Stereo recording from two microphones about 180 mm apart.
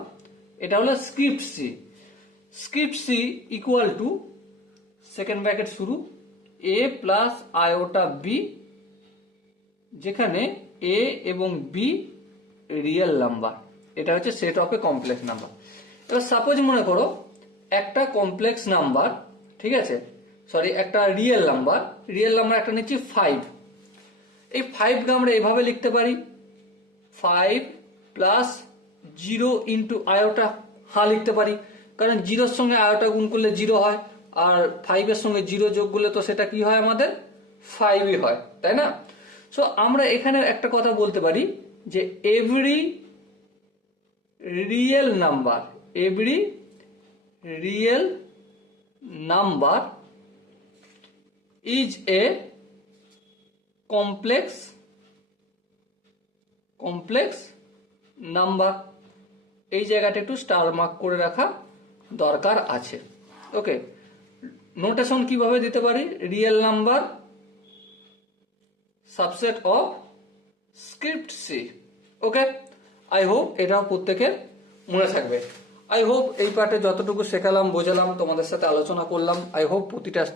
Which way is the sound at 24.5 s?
50° left (ahead or behind).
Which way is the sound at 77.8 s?
50° left (ahead or behind).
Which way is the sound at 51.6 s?
35° left (ahead or behind).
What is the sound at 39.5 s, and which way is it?
A man's voice, 50° left (ahead or behind).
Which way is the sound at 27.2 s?
45° left (ahead or behind).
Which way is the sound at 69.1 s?
45° left (ahead or behind).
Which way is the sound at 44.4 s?
45° left (ahead or behind).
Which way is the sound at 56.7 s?
40° left (ahead or behind).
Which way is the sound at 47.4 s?
40° left (ahead or behind).